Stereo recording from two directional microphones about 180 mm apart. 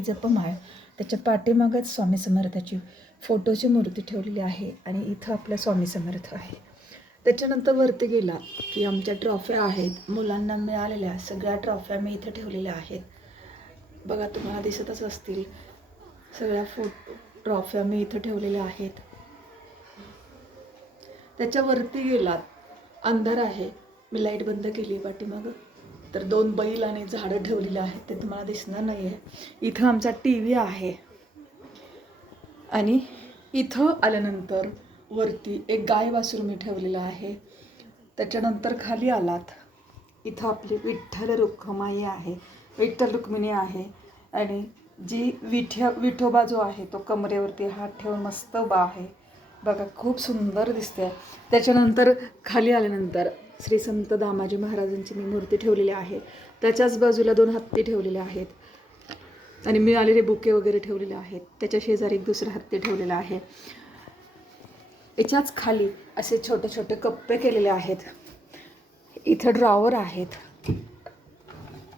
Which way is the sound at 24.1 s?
30° right (ahead or behind).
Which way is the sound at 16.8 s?
35° right (ahead or behind).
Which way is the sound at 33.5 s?
5° left (ahead or behind).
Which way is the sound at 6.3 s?
15° right (ahead or behind).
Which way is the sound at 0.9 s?
25° right (ahead or behind).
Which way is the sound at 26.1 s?
30° right (ahead or behind).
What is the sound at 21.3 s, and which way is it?
Speech, 35° right (ahead or behind).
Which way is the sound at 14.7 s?
40° right (ahead or behind).